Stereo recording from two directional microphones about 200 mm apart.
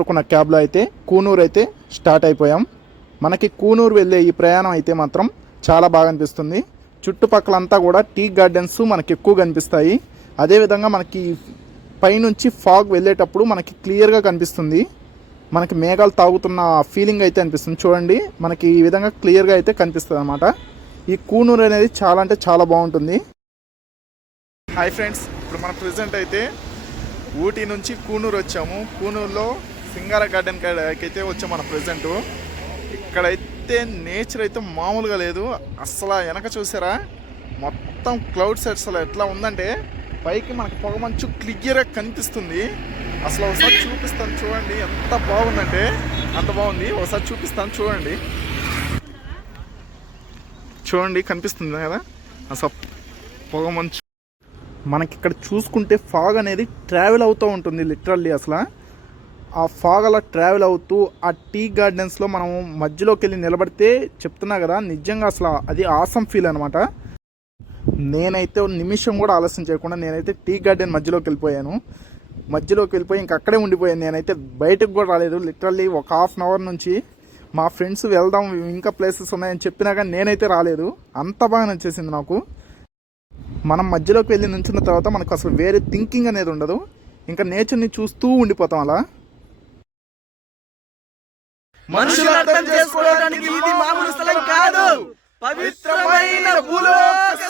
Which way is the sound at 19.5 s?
15° right (ahead or behind).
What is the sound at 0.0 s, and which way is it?
A man's voice, 25° right (ahead or behind).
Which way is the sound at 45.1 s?
20° right (ahead or behind).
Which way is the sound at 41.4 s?
5° right (ahead or behind).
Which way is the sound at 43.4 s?
50° right (ahead or behind).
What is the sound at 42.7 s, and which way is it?
Vehicle, 45° right (ahead or behind).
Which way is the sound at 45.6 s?
5° right (ahead or behind).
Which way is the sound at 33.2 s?
5° right (ahead or behind).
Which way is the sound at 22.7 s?
5° right (ahead or behind).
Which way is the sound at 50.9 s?
10° right (ahead or behind).